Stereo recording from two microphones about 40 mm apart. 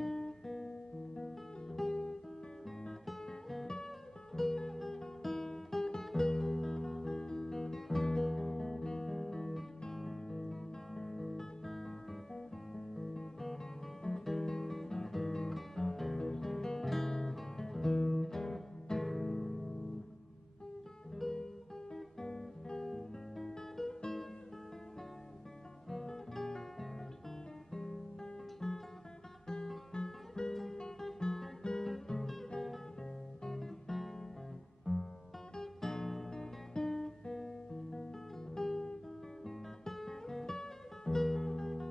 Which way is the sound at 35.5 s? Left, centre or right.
Centre.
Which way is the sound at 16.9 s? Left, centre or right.
Centre.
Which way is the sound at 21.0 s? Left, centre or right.
Centre.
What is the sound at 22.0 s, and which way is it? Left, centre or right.
Guitar, centre.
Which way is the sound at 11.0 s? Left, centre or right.
Centre.